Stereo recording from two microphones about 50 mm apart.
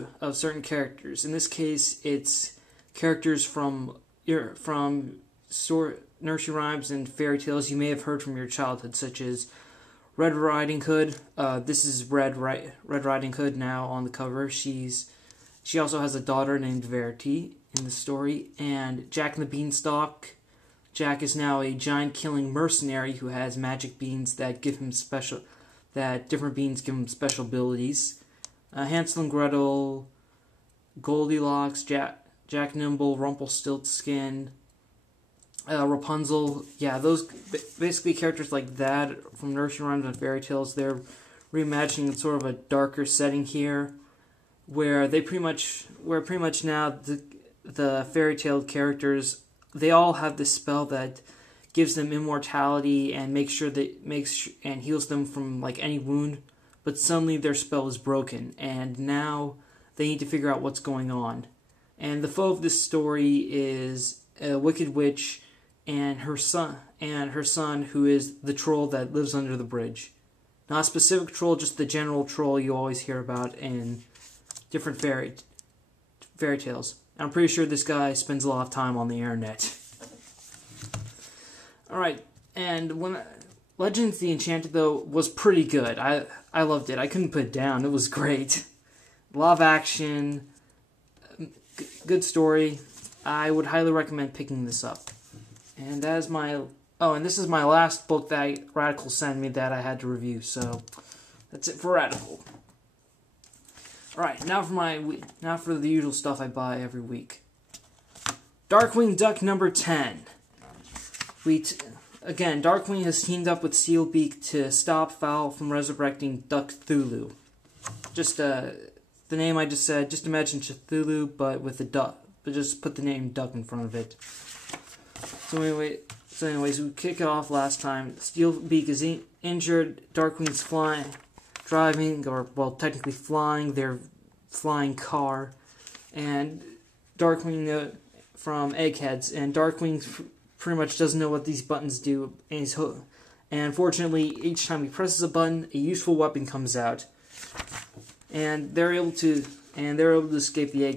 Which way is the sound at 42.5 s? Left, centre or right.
Centre.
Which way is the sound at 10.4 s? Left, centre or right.
Left.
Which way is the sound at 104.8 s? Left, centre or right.
Left.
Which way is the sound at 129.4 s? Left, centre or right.
Left.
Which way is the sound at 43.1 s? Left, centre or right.
Left.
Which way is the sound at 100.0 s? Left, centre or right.
Left.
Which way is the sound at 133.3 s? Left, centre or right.
Left.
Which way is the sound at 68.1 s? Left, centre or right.
Left.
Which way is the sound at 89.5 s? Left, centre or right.
Left.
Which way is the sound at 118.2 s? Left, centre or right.
Centre.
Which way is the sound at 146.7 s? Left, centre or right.
Centre.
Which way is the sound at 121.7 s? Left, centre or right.
Left.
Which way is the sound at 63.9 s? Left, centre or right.
Left.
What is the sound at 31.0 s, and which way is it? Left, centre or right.
Speech, left.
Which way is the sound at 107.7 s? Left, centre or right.
Centre.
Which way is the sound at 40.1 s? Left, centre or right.
Centre.